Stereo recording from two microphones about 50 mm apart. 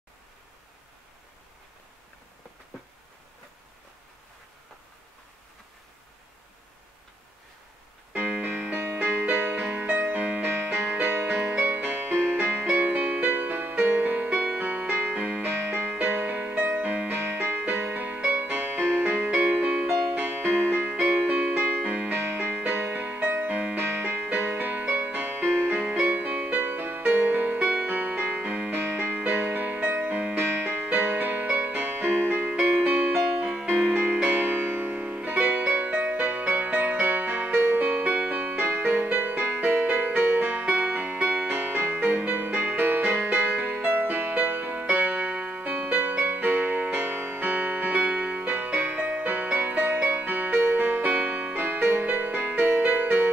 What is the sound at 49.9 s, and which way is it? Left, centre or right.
Music, right.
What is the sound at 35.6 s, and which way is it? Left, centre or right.
Music, right.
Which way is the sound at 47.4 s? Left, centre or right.
Right.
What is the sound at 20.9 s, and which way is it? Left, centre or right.
Music, right.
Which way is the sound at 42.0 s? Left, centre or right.
Right.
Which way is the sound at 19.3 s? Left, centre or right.
Right.